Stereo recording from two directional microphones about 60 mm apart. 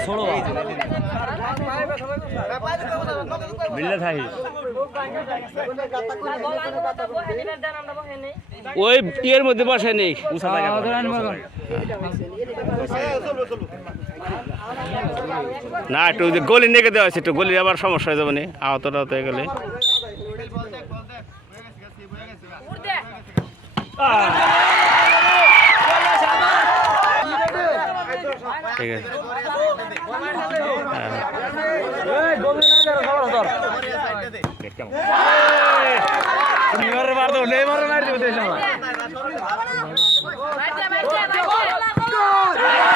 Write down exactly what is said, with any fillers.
छोड़ो मिलले थाई ওই টিয়ের মধ্যে বসে নেই উষা লাগে না একটু গলি নেকে দেওয়া আছে একটু গলি আবার সমস্যা হয়ে যাবে না আহতটা হতে গেলে ঠিক আছে মার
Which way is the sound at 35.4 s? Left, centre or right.
Centre.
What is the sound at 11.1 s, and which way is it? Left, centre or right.
Speech, left.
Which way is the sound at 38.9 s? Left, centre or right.
Centre.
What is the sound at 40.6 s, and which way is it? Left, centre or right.
Chatter, left.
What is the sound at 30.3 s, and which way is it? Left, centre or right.
Chatter, centre.